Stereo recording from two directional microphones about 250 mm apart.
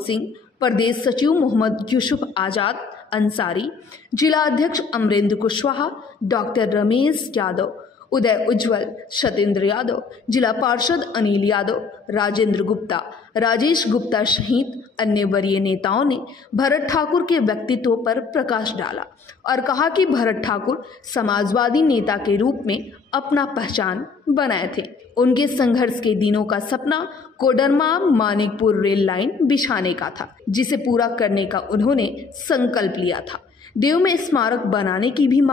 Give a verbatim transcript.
सिंह, प्रदेश सचिव मोहम्मद यूसुफ आजाद अंसारी, जिला अध्यक्ष अमरेंद्र कुशवाहा, डॉक्टर रमेश यादव, उदय उज्ज्वल, सत्येंद्र यादव, जिला पार्षद अनिल यादव, राजेंद्र गुप्ता, राजेश गुप्ता सहित अन्य वरीय नेताओं ने भरत ठाकुर के व्यक्तित्व पर प्रकाश डाला और कहा कि भरत ठाकुर समाजवादी नेता के रूप में अपना पहचान बनाए थे। उनके संघर्ष के दिनों का सपना कोडरमा मानिकपुर रेल लाइन बिछाने का था, जिसे पूरा करने का उन्होंने संकल्प लिया था। देव में स्मारक बनाने की भी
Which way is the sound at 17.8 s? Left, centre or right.
Centre.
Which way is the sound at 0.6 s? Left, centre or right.
Centre.